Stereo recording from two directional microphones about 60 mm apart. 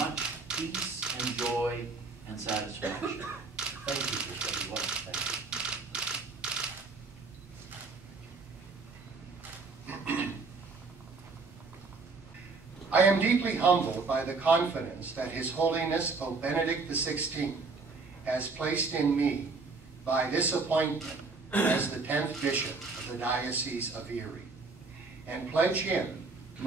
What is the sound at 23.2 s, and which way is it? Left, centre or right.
A man's voice, right.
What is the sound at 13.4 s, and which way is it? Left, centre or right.
A man's voice, right.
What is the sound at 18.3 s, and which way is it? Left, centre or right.
A man's voice, right.